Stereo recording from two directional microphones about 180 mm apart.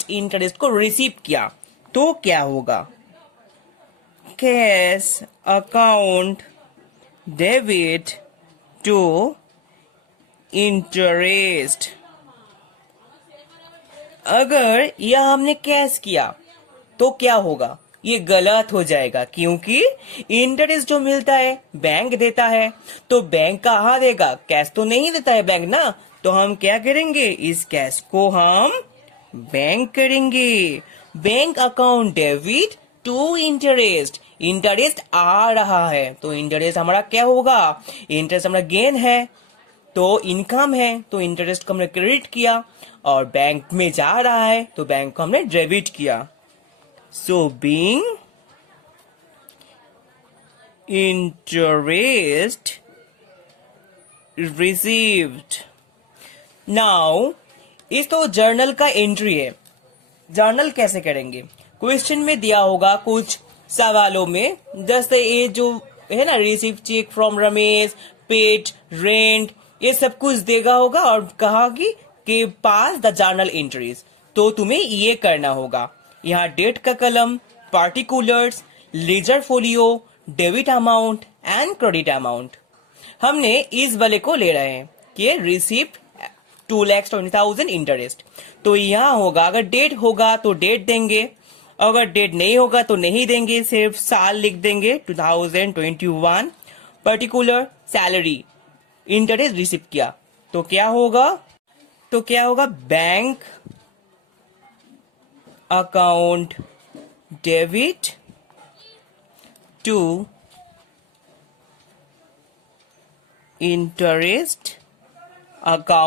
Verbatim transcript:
Interest को receive किया तो क्या होगा? Cash account debit to interest. अगर यह हमने कैश किया तो क्या होगा? ये गलत हो जाएगा, क्योंकि इंटरेस्ट जो मिलता है बैंक देता है, तो बैंक कहाँ देगा? कैश तो नहीं देता है बैंक ना। तो हम क्या करेंगे? इस कैश को हम बैंक करेंगे। Bank account debit to interest. Interest आ रहा है तो इंटरेस्ट हमारा क्या होगा? इंटरेस्ट हमारा गेन है तो इनकम है, तो इंटरेस्ट को हमने क्रेडिट किया, और बैंक में जा रहा है तो बैंक को हमने डेबिट किया। So being interest received. Now इस तो जर्नल का एंट्री है। जर्नल कैसे करेंगे? क्वेश्चन में दिया होगा कुछ सवालों में, जैसे ये जो है ना, receive check from Ramesh, paid, rent, ये सब कुछ देगा होगा और कहा कि के पास द जर्नल एंट्रीज। तो तुम्हें ये करना होगा, यहाँ डेट का कलम, particulars, ledger folio, debit amount and credit amount. हमने इस वाले को ले रहे हैं कि received to lakhs twenty thousand interest. तो यहाँ होगा, अगर डेट होगा तो डेट देंगे, अगर डेट नहीं होगा तो नहीं देंगे, सिर्फ साल लिख देंगे two thousand twenty one. Particular salary, interest receive किया तो क्या होगा? तो क्या होगा? Bank account debit to interest account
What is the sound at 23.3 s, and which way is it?
Speech, 35° left (ahead or behind).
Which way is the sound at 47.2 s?
45° left (ahead or behind).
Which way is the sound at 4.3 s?
50° left (ahead or behind).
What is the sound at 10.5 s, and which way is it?
Speech, 50° left (ahead or behind).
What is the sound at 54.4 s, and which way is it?
Speech, 45° left (ahead or behind).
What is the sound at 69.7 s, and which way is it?
Speech, 35° left (ahead or behind).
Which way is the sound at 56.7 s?
40° left (ahead or behind).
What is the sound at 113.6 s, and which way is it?
Speech, 45° left (ahead or behind).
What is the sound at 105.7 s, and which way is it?
Speech, 35° left (ahead or behind).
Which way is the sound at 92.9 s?
40° left (ahead or behind).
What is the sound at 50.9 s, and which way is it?
Speech, 45° left (ahead or behind).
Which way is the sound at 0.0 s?
35° left (ahead or behind).